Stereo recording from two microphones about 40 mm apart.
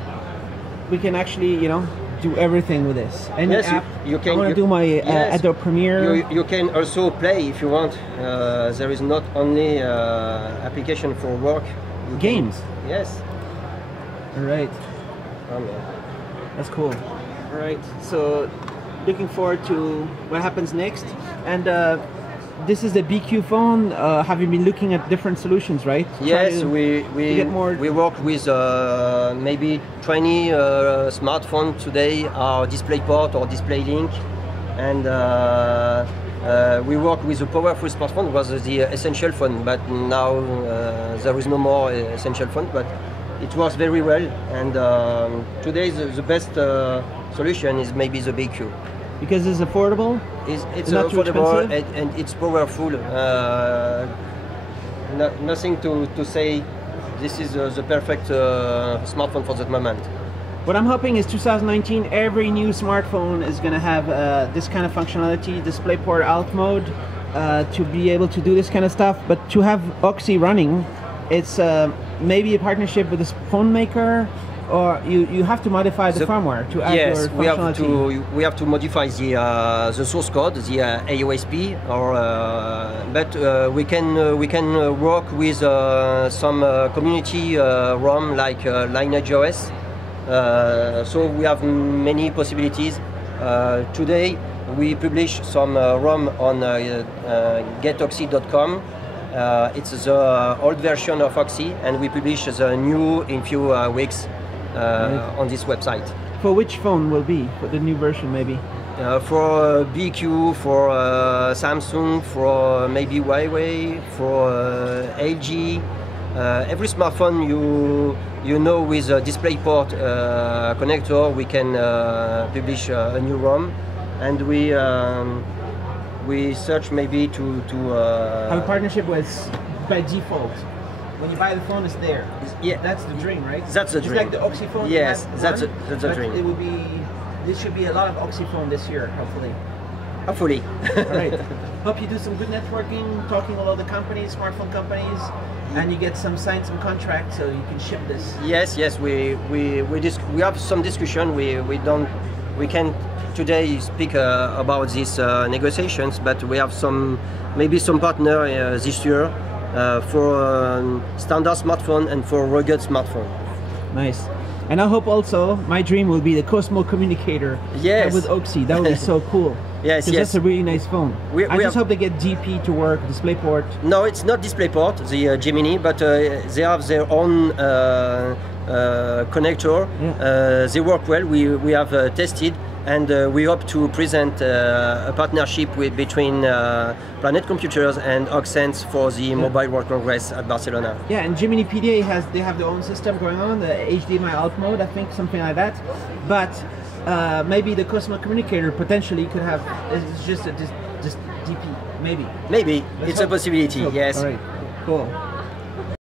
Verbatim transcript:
we can actually, you know, do everything with this. Any yes, app. You, you can. I want to do my uh, yes, Adobe Premiere. You, you can also play if you want. Uh, there is not only uh, application for work. You Games. Can, yes. All right. Um, That's cool. All right. So, looking forward to what happens next. And uh, this is the B Q phone. Uh, have you been looking at different solutions, right? Yes, to, we we get more... we work with uh, maybe twenty uh, smartphones today are DisplayPort or DisplayLink, and uh, uh, we work with a powerful smartphone. It was the Essential phone, but now uh, there is no more Essential phone. But it works very well, and um, today the, the best uh, solution is maybe the B Q. Because it's affordable? It's, it's not affordable and, and it's powerful. Uh, no, nothing to, to say this is uh, the perfect uh, smartphone for that moment. What I'm hoping is two thousand nineteen, every new smartphone is going to have uh, this kind of functionality, DisplayPort alt mode, uh, to be able to do this kind of stuff. But to have Oxy running, it's uh, maybe a partnership with a phone maker, or you, you have to modify the, the firmware to add yes, your functionality. Yes, we have to we have to modify the uh, the source code, the uh, A O S P, or uh, but uh, we can uh, we can uh, work with uh, some uh, community uh, ROM like uh, Lineage O S. Uh, so we have many possibilities. Uh, today we publish some uh, ROM on uh, uh, get oxy dot com. Uh, it's the old version of Oxy, and we publish the new in few uh, weeks. Uh, right. On this website. For which phone will be? For the new version maybe? Uh, for uh, B Q, for uh, Samsung, for uh, maybe Huawei, for uh, L G. Uh, every smartphone you you know with a DisplayPort uh, connector, we can uh, publish uh, a new ROM, and we um, we search maybe to to uh, have a partnership with by default. When you buy the phone, it's there. Yeah, that's the dream, right? That's the Just dream. Like the Oxy phone. Yes, that's one, a that's a dream. It will be. This should be a lot of Oxy phone this year, hopefully. Hopefully. All right. Hope you do some good networking, talking with all the companies, smartphone companies, and you get some sign some contracts so you can ship this. Yes, yes. We we we dis we have some discussion. We we don't we can't today speak uh, about these uh, negotiations, but we have some maybe some partner uh, this year. Uh, for um, standard smartphone and for rugged smartphone. Nice. And I hope also my dream will be the Cosmo communicator. Yes. With Oxy. That would be so cool. Yes, yes. That's a really nice phone. We, I we just have... hope they get D P to work, DisplayPort. No, it's not DisplayPort, the uh, Gemini, but uh, they have their own uh, uh, connector. Yeah. Uh, they work well. We we have uh, tested. And uh, we hope to present uh, a partnership with, between uh, Planet Computers and Oxense for the yeah. Mobile World Congress at Barcelona. Yeah, and Gemini P D A has they have their own system going on, the H D M I alt mode, I think, something like that. But uh, maybe the Cosmo communicator potentially could have it's just a just, just D P, maybe. Maybe Let's it's hope. a possibility. Yes. All right. Cool.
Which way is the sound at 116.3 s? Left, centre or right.
Centre.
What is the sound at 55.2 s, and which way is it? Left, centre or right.
Speech, centre.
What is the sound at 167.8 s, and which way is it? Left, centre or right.
Speech, centre.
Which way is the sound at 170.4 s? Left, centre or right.
Left.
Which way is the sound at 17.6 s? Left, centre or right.
Centre.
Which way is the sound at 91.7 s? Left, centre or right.
Left.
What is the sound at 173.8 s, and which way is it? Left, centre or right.
Speech, centre.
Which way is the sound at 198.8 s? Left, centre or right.
Left.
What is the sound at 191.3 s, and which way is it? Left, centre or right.
Speech, left.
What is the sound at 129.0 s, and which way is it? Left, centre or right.
Speech, left.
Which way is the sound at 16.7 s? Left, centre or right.
Centre.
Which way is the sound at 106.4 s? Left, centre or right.
Centre.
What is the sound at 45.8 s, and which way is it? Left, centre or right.
Speech, centre.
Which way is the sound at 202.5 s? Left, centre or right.
Centre.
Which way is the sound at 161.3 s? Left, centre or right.
Centre.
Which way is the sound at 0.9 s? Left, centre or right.
Centre.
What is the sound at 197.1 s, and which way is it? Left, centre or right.
Speech, centre.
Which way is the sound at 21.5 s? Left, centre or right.
Centre.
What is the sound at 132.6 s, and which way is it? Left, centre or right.
Speech, centre.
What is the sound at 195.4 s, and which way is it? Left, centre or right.
Speech, left.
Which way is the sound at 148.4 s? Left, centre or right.
Centre.